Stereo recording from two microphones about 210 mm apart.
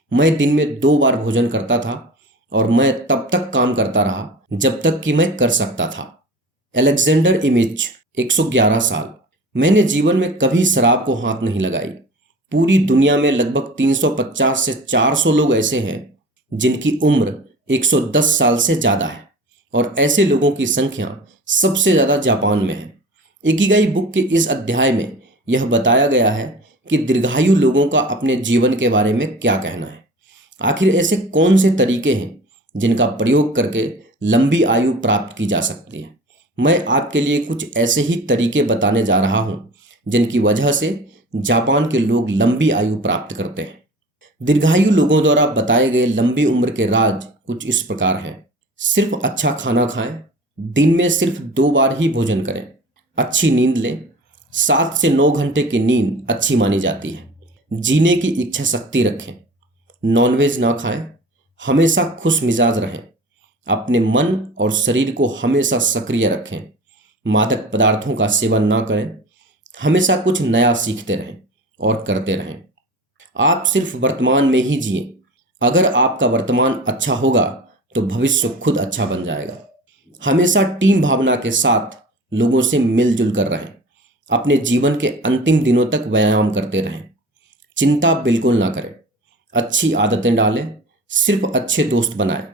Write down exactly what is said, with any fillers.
मैं दिन में दो बार भोजन करता था और मैं तब तक काम करता रहा जब तक कि मैं कर सकता था। अलेक्जेंडर इमिच, एक सौ ग्यारह साल। मैंने जीवन में कभी शराब को हाथ नहीं लगाई। पूरी दुनिया में लगभग तीन सौ पचास से चार सौ लोग ऐसे हैं जिनकी उम्र एक सौ दस साल से ज़्यादा है और ऐसे लोगों की संख्या सबसे ज़्यादा जापान में है। इकिगाई बुक के इस अध्याय में यह बताया गया है कि दीर्घायु लोगों का अपने जीवन के बारे में क्या कहना है। आखिर ऐसे कौन से तरीके हैं जिनका प्रयोग करके लंबी आयु प्राप्त की जा सकती है। मैं आपके लिए कुछ ऐसे ही तरीके बताने जा रहा हूं जिनकी वजह से जापान के लोग लंबी आयु प्राप्त करते हैं। दीर्घायु लोगों द्वारा बताए गए लंबी उम्र के राज कुछ इस प्रकार हैं। सिर्फ अच्छा खाना खाएं, दिन में सिर्फ दो बार ही भोजन करें, अच्छी नींद लें। सात से नौ घंटे की नींद अच्छी मानी जाती है। जीने की इच्छा शक्ति रखें, नॉनवेज ना खाएं, हमेशा खुश मिजाज रहें, अपने मन और शरीर को हमेशा सक्रिय रखें, मादक पदार्थों का सेवन ना करें, हमेशा कुछ नया सीखते रहें और करते रहें। आप सिर्फ वर्तमान में ही जिएं। अगर आपका वर्तमान अच्छा होगा तो भविष्य खुद अच्छा बन जाएगा। हमेशा टीम भावना के साथ लोगों से मिलजुल कर रहें। अपने जीवन के अंतिम दिनों तक व्यायाम करते रहें। चिंता बिल्कुल ना करें। अच्छी आदतें डालें, सिर्फ अच्छे दोस्त बनाएं।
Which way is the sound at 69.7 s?
65° right (ahead or behind).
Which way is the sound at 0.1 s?
65° right (ahead or behind).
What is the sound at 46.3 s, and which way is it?
Speech, 60° right (ahead or behind).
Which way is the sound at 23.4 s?
65° right (ahead or behind).